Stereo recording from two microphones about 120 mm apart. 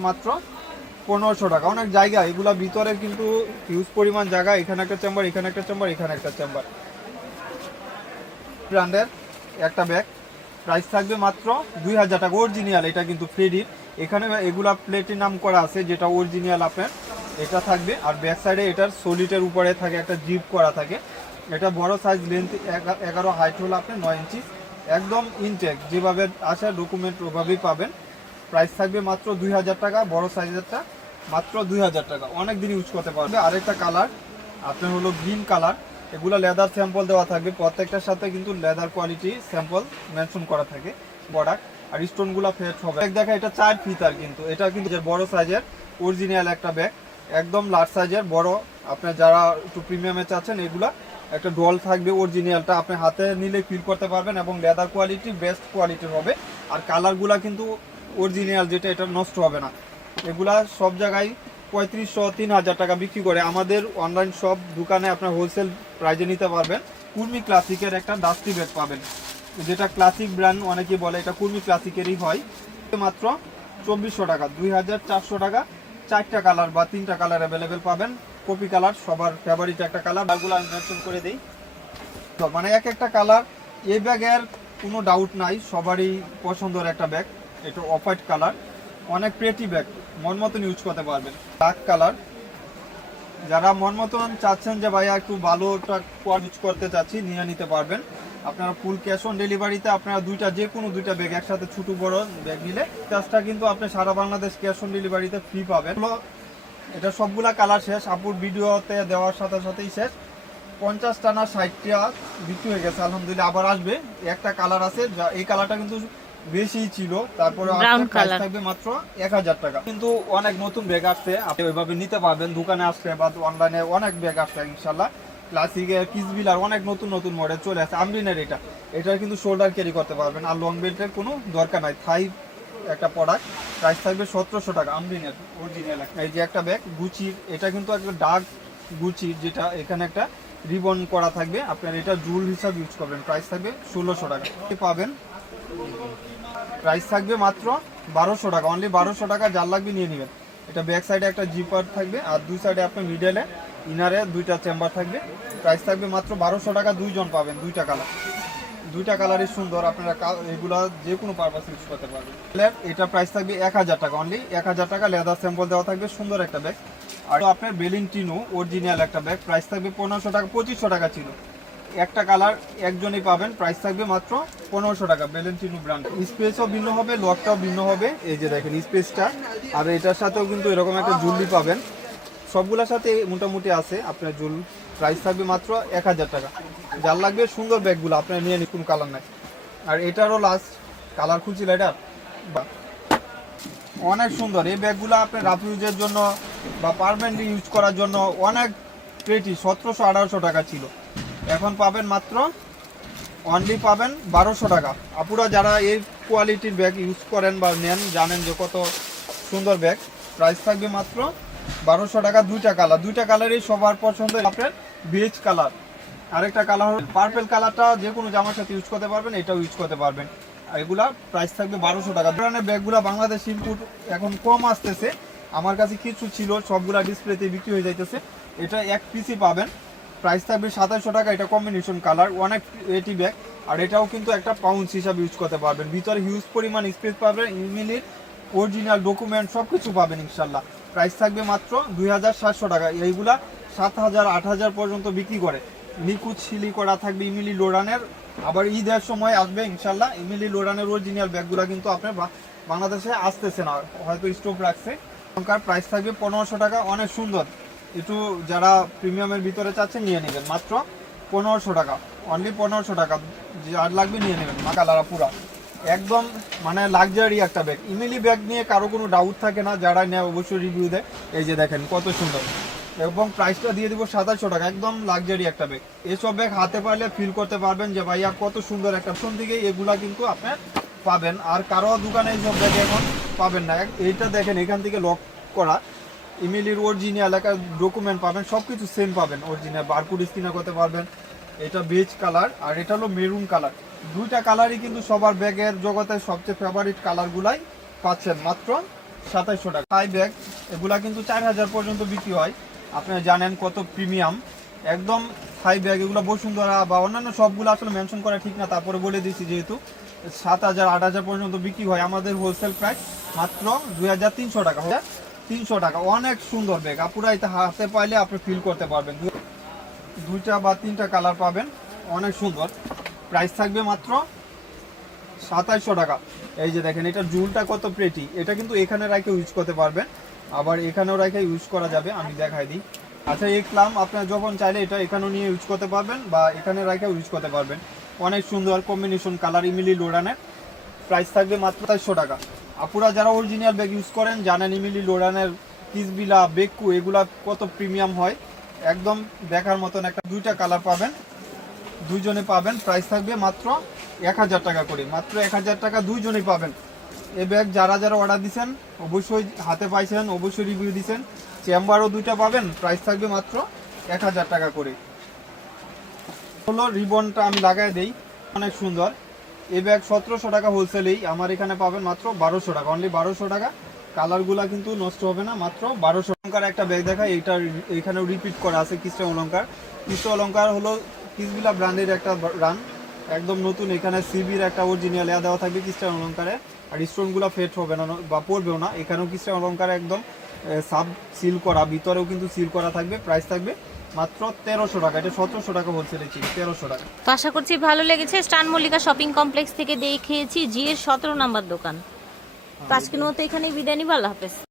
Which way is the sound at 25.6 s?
20° right (ahead or behind).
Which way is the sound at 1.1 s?
30° right (ahead or behind).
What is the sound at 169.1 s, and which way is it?
Speech, 25° right (ahead or behind).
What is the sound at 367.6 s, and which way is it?
Speech, 20° right (ahead or behind).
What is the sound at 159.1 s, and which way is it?
Speech, 35° right (ahead or behind).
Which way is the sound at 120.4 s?
25° left (ahead or behind).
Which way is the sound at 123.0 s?
15° right (ahead or behind).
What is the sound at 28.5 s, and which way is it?
Speech, 20° right (ahead or behind).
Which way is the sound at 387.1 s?
30° right (ahead or behind).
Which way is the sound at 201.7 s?
30° right (ahead or behind).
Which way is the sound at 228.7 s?
30° right (ahead or behind).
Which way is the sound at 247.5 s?
25° right (ahead or behind).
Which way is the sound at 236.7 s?
15° right (ahead or behind).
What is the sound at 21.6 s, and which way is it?
Speech, 20° right (ahead or behind).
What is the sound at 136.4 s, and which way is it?
Speech, 30° right (ahead or behind).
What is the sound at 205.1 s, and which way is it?
Speech, 5° right (ahead or behind).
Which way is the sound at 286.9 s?
30° right (ahead or behind).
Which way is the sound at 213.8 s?
15° right (ahead or behind).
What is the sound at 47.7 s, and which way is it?
Speech, 25° right (ahead or behind).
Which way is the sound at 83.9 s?
5° left (ahead or behind).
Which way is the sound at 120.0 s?
10° left (ahead or behind).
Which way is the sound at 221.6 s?
35° right (ahead or behind).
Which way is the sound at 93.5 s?
20° right (ahead or behind).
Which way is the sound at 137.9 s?
30° right (ahead or behind).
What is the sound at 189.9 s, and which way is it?
Speech, 25° right (ahead or behind).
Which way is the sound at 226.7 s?
20° right (ahead or behind).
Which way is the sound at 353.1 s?
30° right (ahead or behind).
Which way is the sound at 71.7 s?
Centre (ahead or behind).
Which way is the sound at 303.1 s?
20° right (ahead or behind).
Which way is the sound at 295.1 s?
15° right (ahead or behind).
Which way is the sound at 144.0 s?
30° right (ahead or behind).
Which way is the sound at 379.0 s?
25° right (ahead or behind).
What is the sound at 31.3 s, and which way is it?
Speech, 30° right (ahead or behind).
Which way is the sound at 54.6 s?
15° right (ahead or behind).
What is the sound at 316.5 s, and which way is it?
Speech, 50° right (ahead or behind).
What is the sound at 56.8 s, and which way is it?
Speech, 30° right (ahead or behind).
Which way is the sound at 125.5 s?
15° right (ahead or behind).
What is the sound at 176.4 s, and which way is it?
Speech, 35° right (ahead or behind).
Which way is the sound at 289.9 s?
25° right (ahead or behind).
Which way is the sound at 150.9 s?
30° right (ahead or behind).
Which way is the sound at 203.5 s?
30° right (ahead or behind).